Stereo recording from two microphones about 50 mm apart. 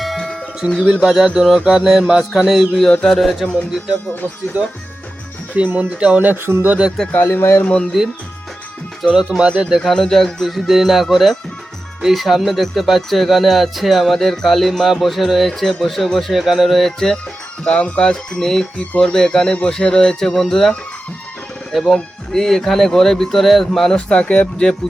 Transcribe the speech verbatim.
সিঙ্গিবিল বাজার দোকানের মাঝখানে ওটা রয়েছে মন্দিরটা অবস্থিত। সেই মন্দিরটা অনেক সুন্দর দেখতে, কালী মায়ের মন্দির। চলো তোমাদের দেখানো যাক বেশি দেরি না করে। এই সামনে দেখতে পাচ্ছ এখানে আছে আমাদের কালী মা বসে রয়েছে, বসে বসে এখানে রয়েছে, কাম কাজ নেই কি করবে এখানে বসে রয়েছে বন্ধুরা। এবং এই এখানে ঘরের ভিতরে মানুষ থাকে যে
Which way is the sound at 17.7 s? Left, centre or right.
Left.